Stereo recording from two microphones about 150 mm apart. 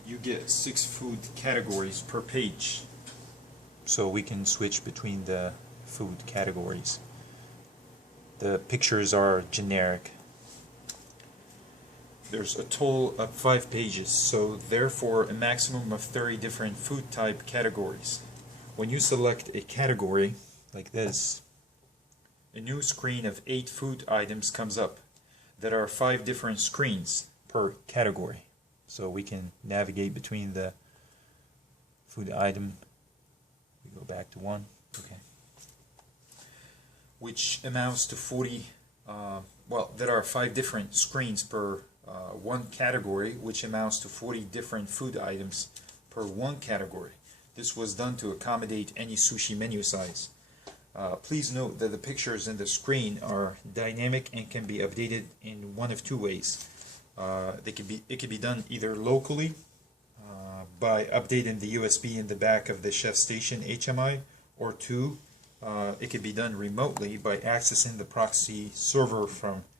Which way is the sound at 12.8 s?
45° right (ahead or behind).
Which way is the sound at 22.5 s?
40° right (ahead or behind).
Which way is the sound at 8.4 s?
45° right (ahead or behind).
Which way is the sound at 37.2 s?
40° right (ahead or behind).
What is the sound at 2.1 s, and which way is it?
Speech, 45° right (ahead or behind).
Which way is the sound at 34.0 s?
40° right (ahead or behind).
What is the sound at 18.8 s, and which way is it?
Speech, 45° right (ahead or behind).